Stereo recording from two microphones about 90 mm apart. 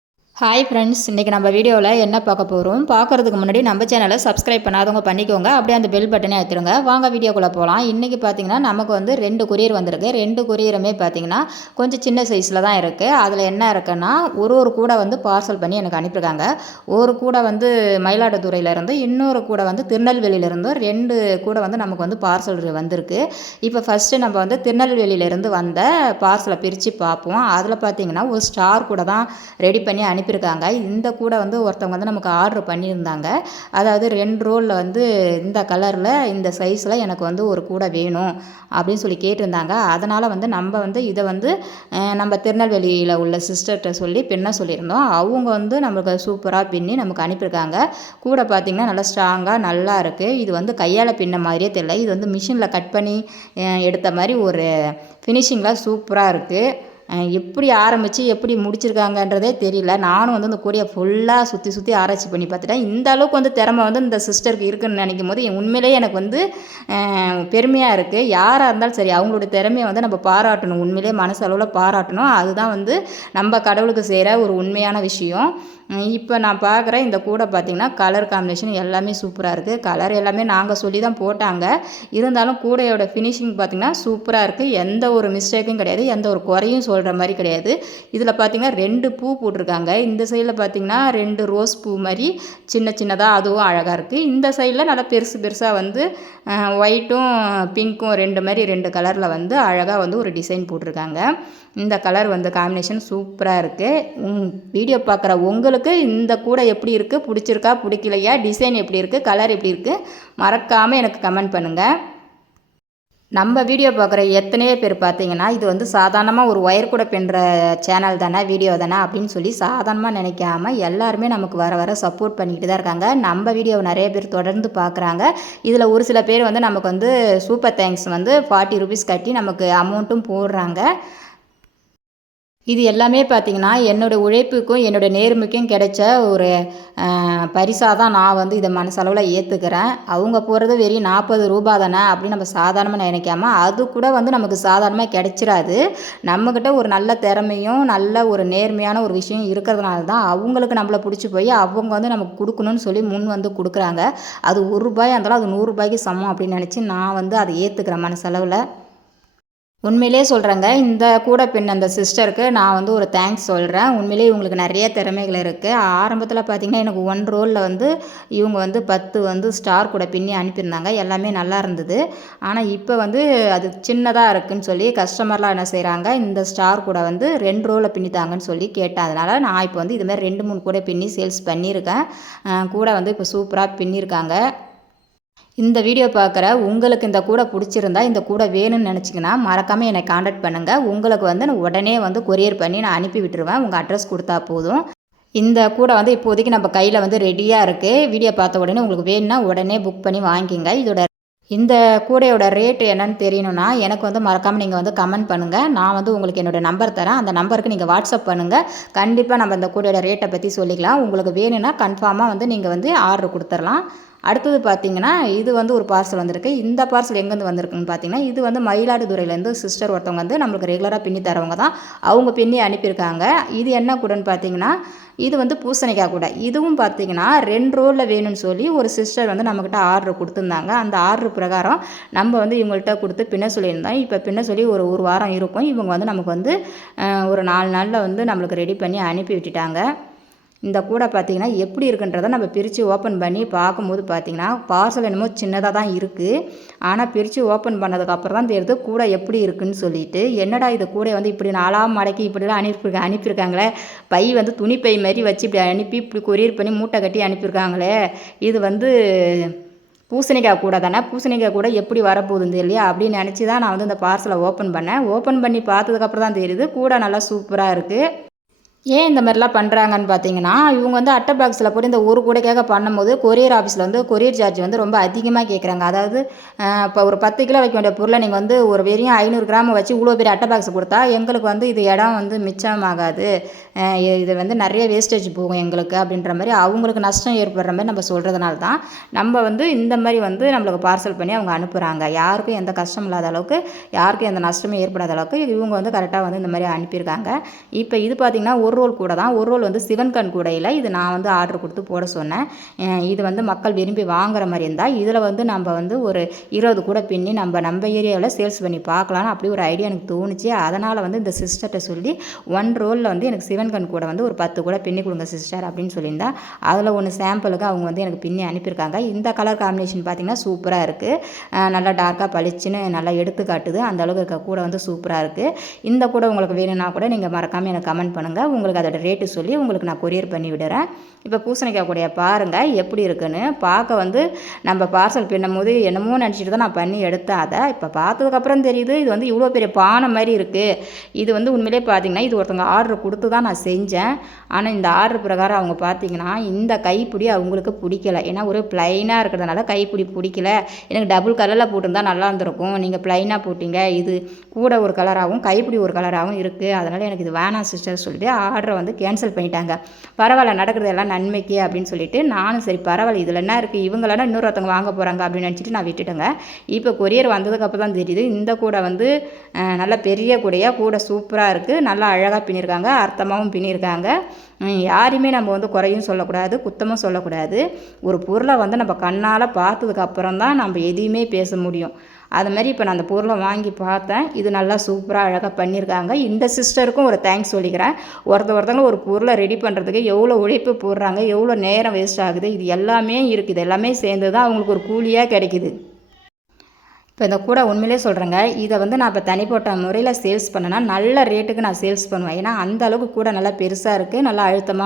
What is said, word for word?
Hi friends, இன்றைக்கி நம்ம வீடியோவில் என்ன பார்க்க போகிறோம் பார்க்குறதுக்கு முன்னாடி நம்ம சேனலை சப்ஸ்கிரைப் பண்ணாதவங்க பண்ணிக்கோங்க. அப்படியே அந்த பெல் பட்டனே எடுத்துருங்க. வாங்க வீடியோக்குள்ளே போகலாம். இன்றைக்கி பார்த்திங்கன்னா நமக்கு வந்து ரெண்டு கொரியர் வந்திருக்கு. ரெண்டு கொரியருமே பார்த்திங்கன்னா கொஞ்சம் சின்ன சைஸில் தான் இருக்குது. அதில் என்ன இருக்குன்னா ஒரு ஒரு கூடை வந்து பார்சல் பண்ணி எனக்கு அனுப்பியிருக்காங்க. ஒரு கூடை வந்து மயிலாடுதுறையிலேருந்து, இன்னொரு கூடை வந்து திருநெல்வேலியிலேருந்து, ரெண்டு கூடை வந்து நமக்கு வந்து பார்சல் வந்திருக்கு. இப்போ ஃபஸ்ட்டு நம்ம வந்து திருநெல்வேலியிலேருந்து வந்த பார்சலை பிரித்து பார்ப்போம். அதில் பார்த்திங்கன்னா ஒரு ஸ்டார் கூட தான் ரெடி பண்ணி அனுப்பி இருக்காங்க. இந்த கூட வந்து ஒருத்தவங்க வந்து நமக்கு ஆர்டர் பண்ணியிருந்தாங்க. அதாவது ரெண்டு ரோலில் வந்து இந்த கலரில் இந்த சைஸில் எனக்கு வந்து ஒரு கூடை வேணும் அப்படின்னு சொல்லி கேட்டிருந்தாங்க. அதனால் வந்து நம்ம வந்து இதை வந்து நம்ம திருநெல்வேலியில் உள்ள சிஸ்டர்கிட்ட சொல்லி பின்ன சொல்லியிருந்தோம். அவங்க வந்து நமக்கு சூப்பராக பின்னி நமக்கு அனுப்பியிருக்காங்க. கூட பார்த்திங்கன்னா நல்லா ஸ்ட்ராங்காக நல்லா இருக்குது. இது வந்து கையால் பின்ன மாதிரியே தெரியல, இது வந்து மிஷினில் கட் பண்ணி எடுத்த மாதிரி ஒரு ஃபினிஷிங்லாம் சூப்பராக இருக்குது. எப்படி ஆரம்பித்து எப்படி முடிச்சிருக்காங்கன்றதே தெரியல. நானும் வந்து இந்த கூடையை ஃபுல்லாக சுற்றி சுற்றி ஆராய்ச்சி பண்ணி பார்த்துட்டேன். இந்த அளவுக்கு வந்து திறமை வந்து இந்த சிஸ்டருக்கு இருக்குதுன்னு நினைக்கும் போது உண்மையிலேயே எனக்கு வந்து பெருமையாக இருக்குது. யாராக இருந்தாலும் சரி அவங்களுடைய திறமையை வந்து நம்ம பாராட்டணும். உண்மையிலேயே மனசளவில் பாராட்டணும். அதுதான் வந்து நம்ம கடவுளுக்கு செய்கிற ஒரு உண்மையான விஷயம். இப்போ நான் பார்க்குறேன் இந்த கூடை பார்த்திங்கன்னா கலர் காம்பினேஷன் எல்லாமே சூப்பராக இருக்குது. கலர் எல்லாமே நாங்கள் சொல்லி தான் போட்டாங்க. இருந்தாலும் கூடையோட ஃபினிஷிங் பார்த்திங்கன்னா சூப்பராக இருக்குது. எந்த ஒரு மிஸ்டேக்கும் கிடையாது, எந்த ஒரு குறையும் சொல்கிற மாதிரி கிடையாது. இதில் பார்த்திங்கன்னா ரெண்டு பூ போட்டிருக்காங்க. இந்த சைடில் பார்த்திங்கன்னா ரெண்டு ரோஸ் பூ மாதிரி சின்ன சின்னதாக அதுவும் அழகாக இருக்குது. இந்த சைடில் நல்லா பெருசு பெருசாக வந்து ஒயிட்டும் பிங்க்கும் ரெண்டு மாதிரி ரெண்டு கலரில் வந்து அழகாக வந்து ஒரு டிசைன் போட்டிருக்காங்க. இந்த கலர் வந்து காம்பினேஷன் சூப்பராக இருக்குது. வீடியோ பார்க்குற உங்களுக்கு இந்த கூடை எப்படி இருக்குது, பிடிச்சிருக்கா பிடிக்கலையா, டிசைன் எப்படி இருக்குது, கலர் எப்படி இருக்குது, மறக்காமல் எனக்கு கமெண்ட் பண்ணுங்கள். நம்ம வீடியோ பார்க்குற எத்தனையோ பேர் பார்த்தீங்கன்னா இது வந்து சாதாரணமாக ஒரு ஒயர் கூட பின்னுற சேனல் தானே, வீடியோ தானே அப்படின்னு சொல்லி சாதாரணமாக நினைக்காம எல்லாருமே நமக்கு வர வர சப்போர்ட் பண்ணிக்கிட்டு தான் இருக்காங்க. நம்ம வீடியோவை நிறைய பேர் தொடர்ந்து பார்க்குறாங்க. இதில் ஒரு சில பேர் வந்து நமக்கு வந்து சூப்பர் தேங்க்ஸ் வந்து ஃபார்ட்டி ருபீஸ் கட்டி நமக்கு அமௌண்ட்டும் போடுறாங்க. இது எல்லாமே பார்த்திங்கன்னா என்னோடய உழைப்புக்கும் என்னோடய நேர்மைக்கும் கிடைச்ச ஒரு பரிசாக தான் நான் வந்து இதை மனசளவில் ஏற்றுக்கிறேன். அவங்க போகிறது வெறும் நாற்பது ரூபா தானே அப்படின்னு நம்ம சாதாரணமாக நினைக்காம அது கூட வந்து நமக்கு சாதாரணமாக கிடைச்சிடாது. நம்மக்கிட்ட ஒரு நல்ல திறமையும் நல்ல ஒரு நேர்மையான ஒரு விஷயம் இருக்கிறதுனால தான் அவங்களுக்கு நம்மளை பிடிச்சி போய் அவங்க வந்து நமக்கு கொடுக்கணும்னு சொல்லி முன் வந்து கொடுக்குறாங்க. அது ஒரு ரூபாயாக இருந்தாலும் அது நூறுரூபாய்க்கு சமம் அப்படின்னு நினச்சி நான் வந்து அதை ஏற்றுக்கிறேன் மனசளவில். உண்மையிலே சொல்கிறேங்க, இந்த கூட பின் அந்த சிஸ்டருக்கு நான் வந்து ஒரு தேங்க்ஸ் சொல்கிறேன். உண்மையிலே இவங்களுக்கு நிறைய திறமைகள் இருக்குது. ஆரம்பத்தில் பார்த்திங்கன்னா எனக்கு ஒன் ரோலில் வந்து இவங்க வந்து பத்து வந்து ஸ்டார் கூட பின்னி அனுப்பியிருந்தாங்க. எல்லாமே நல்லா இருந்தது. ஆனால் இப்போ வந்து அது சின்னதாக இருக்குதுன்னு சொல்லி கஸ்டமர்லாம் என்ன செய்கிறாங்க, இந்த ஸ்டார் கூட வந்து ரெண்டு ரோலில் பின்னித்தாங்கன்னு சொல்லி கேட்டேன். அதனால் நான் இப்போ வந்து இதுமாதிரி ரெண்டு மூணு கூட பின்னி சேல்ஸ் பண்ணியிருக்கேன். கூட வந்து இப்போ சூப்பராக பின்னியிருக்காங்க. இந்த வீடியோ பார்க்குற உங்களுக்கு இந்த கூடை பிடிச்சிருந்தா, இந்த கூடை வேணும்னு நினச்சிங்கன்னா மறக்காமல் என்னை காண்டாக்ட் பண்ணுங்கள். உங்களுக்கு வந்து நான் உடனே வந்து கொரியர் பண்ணி நான் அனுப்பி விட்டுருவேன். உங்கள் அட்ரஸ் கொடுத்தா போதும். இந்த கூடை வந்து இப்போதைக்கு நம்ம கையில் வந்து ரெடியாக இருக்குது. வீடியோ பார்த்த உடனே உங்களுக்கு வேணும்னா உடனே புக் பண்ணி வாங்கிங்க. இதோட இந்த கூடையோட ரேட்டு என்னன்னு தெரியணும்னா எனக்கு வந்து மறக்காமல் நீங்கள் வந்து கமெண்ட் பண்ணுங்கள். நான் வந்து உங்களுக்கு என்னோடய நம்பர் தரேன். அந்த நம்பருக்கு நீங்கள் வாட்ஸ்அப் பண்ணுங்கள். கண்டிப்பாக நம்ம இந்த கூடையோட ரேட்டை பற்றி சொல்லிக்கலாம். உங்களுக்கு வேணும்னா கன்ஃபார்மாக வந்து நீங்கள் வந்து ஆர்டர் கொடுத்துடலாம். அடுத்தது பார்த்திங்கன்னா இது வந்து ஒரு பார்சல் வந்திருக்கு. இந்த பார்சல் எங்கேருந்து வந்திருக்கு பார்த்திங்கன்னா இது வந்து மயிலாடுதுறையிலேருந்து சிஸ்டர் ஒருத்தவங்க வந்து நம்மளுக்கு ரெகுலராக பின்னி தரவங்க தான், அவங்க பின்னி அனுப்பியிருக்காங்க. இது என்ன கூடன்னு பார்த்திங்கன்னா இது வந்து பூசணிக்காய் கூட. இதுவும் பார்த்திங்கன்னா ரெண்டு ரோலில் வேணும்னு சொல்லி ஒரு சிஸ்டர் வந்து நம்மக்கிட்ட ஆர்டர் கொடுத்துருந்தாங்க. அந்த ஆர்டர் பிரகாரம் நம்ம வந்து இவங்கள்ட்ட கொடுத்து பின்ன சொல்லியிருந்தோம். இப்போ பின்ன சொல்லி ஒரு ஒரு வாரம் இருக்கும். இவங்க வந்து நமக்கு வந்து ஒரு நாலு நாளில் வந்து நம்மளுக்கு ரெடி பண்ணி அனுப்பி விட்டுட்டாங்க. இந்த கூடை பார்த்திங்கன்னா எப்படி இருக்குன்றதை நம்ம பிரித்து ஓப்பன் பண்ணி பார்க்கும்போது பார்த்திங்கன்னா பார்சல் என்னமோ சின்னதாக தான் இருக்குது. ஆனால் பிரித்து ஓப்பன் பண்ணதுக்கப்புறம் தான் தெரியுது கூடை எப்படி இருக்குதுன்னு சொல்லிட்டு. என்னடா இது கூடை வந்து இப்படி நாலாம் மடக்கி இப்படிலாம் அனுப்பி அனுப்பியிருக்காங்களே, பை வந்து துணி பை மாதிரி வச்சு இப்படி அனுப்பி இப்படி கொரியர் பண்ணி மூட்டை கட்டி அனுப்பியிருக்காங்களே, இது வந்து பூசணிக்காய் கூட தானே, பூசணிக்காய் கூட எப்படி வரப்போகுதுன்னு இல்லையா அப்படின்னு நினச்சி தான் நான் வந்து இந்த பார்சலை ஓப்பன் பண்ணேன். ஓப்பன் பண்ணி பார்த்ததுக்கப்புறம் தான் தெரியுது கூடை நல்லா சூப்பராக இருக்குது. ஏன் இந்த மாதிரிலாம் பண்ணுறாங்கன்னு பார்த்தீங்கன்னா, இவங்க வந்து அட்டை பாக்ஸில் போட்டு இந்த ஒரு கூடைக்காக பண்ணும்போது கொரியர் ஆஃபீஸில் வந்து கொரியர் சார்ஜ் வந்து ரொம்ப அதிகமாக கேட்குறாங்க. அதாவது இப்போ ஒரு பத்து கிலோ வைக்க வேண்டிய பொருளை நீங்கள் வந்து ஒரு வெறும் ஐநூறு கிராம் வச்சு இவ்வளோ பெரிய அட்டை பாக்ஸ் கொடுத்தா எங்களுக்கு வந்து இது இடம் வந்து மிச்சமாகாது, இது வந்து நிறைய வேஸ்டேஜ் போகும் எங்களுக்கு அப்படின்ற மாதிரி அவங்களுக்கு நஷ்டம் ஏற்படுற மாதிரி நம்ம சொல்கிறதுனால தான் நம்ம வந்து இந்த மாதிரி வந்து நம்மளுக்கு பார்சல் பண்ணி அவங்க அனுப்புகிறாங்க. யாருக்கும் எந்த கஷ்டம் இல்லாத அளவுக்கு, யாருக்கும் எந்த நஷ்டமே ஏற்படாத அளவுக்கு இவங்க வந்து கரெக்டாக வந்து இந்த மாதிரி அனுப்பியிருக்காங்க. இப்போ இது பார்த்திங்கன்னா ஒரு ரோல் கூட தான், ஒரு ரோல் வந்து சிவன் கண் கூடையில் இது நான் வந்து ஆர்டர் கொடுத்து போட சொன்னேன். இது வந்து மக்கள் விரும்பி வாங்குற மாதிரி இருந்தால் இதில் வந்து நம்ம வந்து ஒரு இருபது கூட பின்னி நம்ம நம்ம ஏரியாவில் சேல்ஸ் பண்ணி பார்க்கலான்னு அப்படி ஒரு ஐடியா எனக்கு தோணுச்சு. அதனால் வந்து இந்த சிஸ்டர்கிட்ட சொல்லி ஒன் ரோலில் வந்து எனக்கு சிவன் கண் கூட வந்து ஒரு பத்து கூட பின்னி கொடுங்க சிஸ்டர் அப்படின்னு சொல்லியிருந்தேன். அதில் ஒன்று சாம்பிளுக்கு அவங்க வந்து எனக்கு பின்னி அனுப்பியிருக்காங்க. இந்த கலர் காம்பினேஷன் பார்த்திங்கன்னா சூப்பராக இருக்குது, நல்லா டார்க்காக பளிச்சுன்னு நல்லா எடுத்து காட்டுது. அந்த அளவுக்கு இருக்க கூட வந்து சூப்பராக இருக்குது. இந்த கூட உங்களுக்கு வேணும்னா கூட நீங்கள் மறக்காமல் எனக்கு கமெண்ட் பண்ணுங்கள், உங்களுக்கு அதோட ரேட்டு சொல்லி உங்களுக்கு நான் கொரியர் பண்ணி விடுறேன். இப்போ பூசணிக்காய் கூடைய பாருங்கள் எப்படி இருக்குன்னு. பார்க்க வந்து நம்ம பார்சல் பின்னும் போது என்னமோ நினச்சிட்டு தான் நான் பண்ணி எடுத்தேன். அதை இப்போ பார்த்ததுக்கப்புறம் தெரியுது இது வந்து இவ்வளோ பெரிய பானை மாதிரி இருக்குது. இது வந்து உண்மையிலே பார்த்திங்கன்னா இது ஒருத்தவங்க ஆர்டர் கொடுத்து தான் நான் செஞ்சேன். ஆனால் இந்த ஆர்டர் பிரகாரம் அவங்க பார்த்திங்கன்னா இந்த கைப்பிடி அவங்களுக்கு பிடிக்கலை. ஏன்னா ஒரு ப்ளைனாக இருக்கிறதுனால கைப்பிடி பிடிக்கல. எனக்கு டபுள் கலரில் போட்டிருந்தா நல்லா இருந்திருக்கும், நீங்கள் ப்ளைனாக போட்டிங்க, இது கூட ஒரு கலராகவும் கைப்பிடி ஒரு கலராகவும் இருக்குது, அதனால் எனக்கு இது வேணாம் சிஸ்டர் சொல்லிட்டு ஆர்டரை வந்து கேன்சல் பண்ணிட்டாங்க. பரவாயில்ல, நடக்கிறது எல்லாம் நன்மைக்கு அப்படின்னு சொல்லிட்டு நானும் சரி பரவாயில்ல இதில் என்ன இருக்குது, இவங்களெல்லாம் இன்னொருத்தவங்க வாங்க போகிறாங்க அப்படின்னு நினச்சிட்டு நான் விட்டுட்டேங்க. இப்போ கொரியர் வந்ததுக்கப்புறம் தான் தெரியுது இந்த கூடை வந்து நல்ல பெரிய கூடையாக கூடை சூப்பராக இருக்குது, நல்லா அழகாக பின்னியிருக்காங்க, அர்த்தமாகவும் பின்னியிருக்காங்க. யாரையுமே நம்ம வந்து குறையும் சொல்லக்கூடாது, குத்தமும் சொல்லக்கூடாது. ஒரு பொருளை வந்து நம்ம கண்ணால் பார்த்ததுக்கப்புறம் தான் நம்ம எதையுமே பேச முடியும். அது மாதிரி இப்போ நான் அந்த பொருளை வாங்கி பார்த்தேன், இது நல்லா சூப்பராக அழகாக பண்ணியிருக்காங்க. இந்த சிஸ்டருக்கும் ஒரு தேங்க்ஸ் சொல்லிக்கிறேன். ஒருத்த ஒருத்தவங்க ஒரு பொருளை ரெடி பண்ணுறதுக்கு எவ்வளோ உழைப்பு போடுறாங்க, எவ்வளோ நேரம் வேஸ்ட் ஆகுது, இது எல்லாமே இருக்குது, எல்லாமே சேர்ந்து தான் அவங்களுக்கு ஒரு கூலியாக கிடைக்குது. இப்போ இந்த கூட உண்மையிலே சொல்கிறேங்க, இதை வந்து நான் இப்போ தனிப்பட்ட முறையில் சேல்ஸ் பண்ணேன்னா நல்ல ரேட்டுக்கு நான் சேல்ஸ் பண்ணுவேன். ஏன்னா அந்த அளவுக்கு கூட நல்லா பெருசாக இருக்குது, நல்லா அழுத்தமாக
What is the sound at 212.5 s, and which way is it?
A woman's voice, 45° right (ahead or behind).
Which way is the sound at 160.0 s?
55° right (ahead or behind).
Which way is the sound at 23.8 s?
45° right (ahead or behind).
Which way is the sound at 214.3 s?
45° right (ahead or behind).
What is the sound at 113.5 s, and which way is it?
A woman's voice, 40° right (ahead or behind).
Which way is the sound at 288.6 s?
30° right (ahead or behind).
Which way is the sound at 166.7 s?
40° right (ahead or behind).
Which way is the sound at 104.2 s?
15° right (ahead or behind).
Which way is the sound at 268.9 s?
50° right (ahead or behind).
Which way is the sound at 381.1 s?
20° right (ahead or behind).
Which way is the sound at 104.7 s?
45° right (ahead or behind).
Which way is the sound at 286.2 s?
35° right (ahead or behind).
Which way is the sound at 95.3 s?
35° right (ahead or behind).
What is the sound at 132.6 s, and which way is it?
Speech, 70° right (ahead or behind).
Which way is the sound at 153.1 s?
20° right (ahead or behind).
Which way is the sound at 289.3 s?
20° right (ahead or behind).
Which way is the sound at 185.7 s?
55° right (ahead or behind).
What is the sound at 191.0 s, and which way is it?
A woman's voice, 45° right (ahead or behind).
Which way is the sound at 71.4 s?
40° right (ahead or behind).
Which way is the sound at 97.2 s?
25° right (ahead or behind).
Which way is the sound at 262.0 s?
20° right (ahead or behind).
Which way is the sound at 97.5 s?
35° right (ahead or behind).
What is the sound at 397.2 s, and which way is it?
A woman's voice, 40° right (ahead or behind).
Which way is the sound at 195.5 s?
65° right (ahead or behind).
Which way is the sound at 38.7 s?
45° right (ahead or behind).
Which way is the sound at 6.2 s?
80° right.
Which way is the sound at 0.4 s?
90° right.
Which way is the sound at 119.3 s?
40° right (ahead or behind).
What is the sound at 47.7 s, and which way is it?
A woman's voice, 40° right (ahead or behind).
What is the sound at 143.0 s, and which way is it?
Speech, 45° right (ahead or behind).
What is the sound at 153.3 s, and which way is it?
A woman's voice, 45° right (ahead or behind).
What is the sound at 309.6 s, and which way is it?
A woman's voice, 25° right (ahead or behind).